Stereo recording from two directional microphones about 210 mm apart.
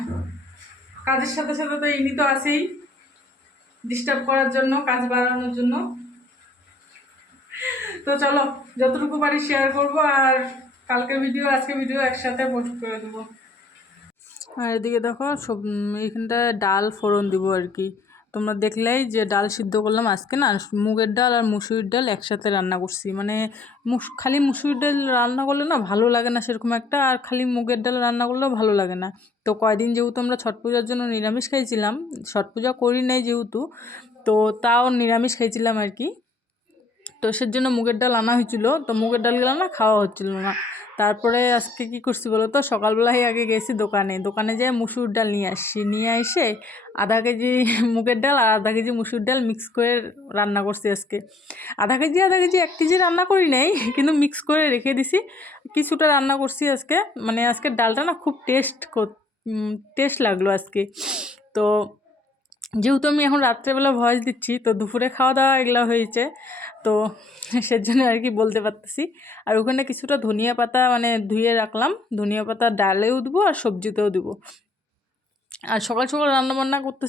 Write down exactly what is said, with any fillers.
কাজের সাথে সাথে তো ইনি তো আছেই ডিস্টার্ব করার জন্য, কাজ বাড়ানোর জন্য। তো চলো যতটুকু পারি শেয়ার করব, আর কালকের ভিডিও আজকে ভিডিও একসাথে পোস্ট করে দেবো। আর এদিকে দেখো সব এইখানটা ডাল ফোড়ন দিব আর কি। তোমরা দেখলেই যে ডাল সিদ্ধ করলাম আজকে না, মুগের ডাল আর মুসুরির ডাল একসাথে রান্না করছি। মানে মুস খালি মুসুরির ডাল রান্না করলে না ভালো লাগে না সেরকম একটা, আর খালি মুগের ডাল রান্না করলেও ভালো লাগে না। তো কয়দিন যেহেতু আমরা ছট পূজার জন্য নিরামিষ খাইছিলাম, ছট পূজা করি নাই যেহেতু, তো তাও নিরামিষ খাইছিলাম আর কি। তো সের জন্য মুগের ডাল আনা হয়েছিল, তো মুগের ডালগুলো না খাওয়া হচ্ছিল না। তারপরে আজকে কি করছি বলো তো, সকালবেলায় আগে গেছি দোকানে, দোকানে যেয়ে মুসুর ডাল নিয়ে আসছি, নিয়ে এসে আধা কেজি মুগের ডাল আর আধা কেজি মুসুর ডাল মিক্স করে রান্না করছি আজকে। আধা কেজি আধা কেজি এক কেজি রান্না করি নাই, কিন্তু মিক্স করে রেখে দিছি, কিছুটা রান্না করছি আজকে। মানে আজকে ডালটা না খুব টেস্ট টেস্ট লাগলো আজকে। তো যেহেতু আমি এখন রাত্রেবেলা ভয়েস দিচ্ছি, তো দুপুরে খাওয়া দাওয়া এগুলো হয়েছে, তো সেজন্য আর কি বলতে পারতেছি। আর ওখানে কিছুটা ধনিয়া পাতা মানে ধুয়ে রাখলাম, ধনিয়া পাতা ডালেও দেবো আর সবজিতেও দেবো। আর সকাল সকাল রান্নাবান্না করতেছি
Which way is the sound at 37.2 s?
5° left (ahead or behind).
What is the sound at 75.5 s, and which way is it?
A woman's voice, 5° left (ahead or behind).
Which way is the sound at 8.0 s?
10° right (ahead or behind).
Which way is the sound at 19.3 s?
15° left (ahead or behind).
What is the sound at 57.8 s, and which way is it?
A woman's voice, 10° left (ahead or behind).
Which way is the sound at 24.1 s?
15° left (ahead or behind).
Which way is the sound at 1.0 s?
15° right (ahead or behind).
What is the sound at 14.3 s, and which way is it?
Speech, 15° left (ahead or behind).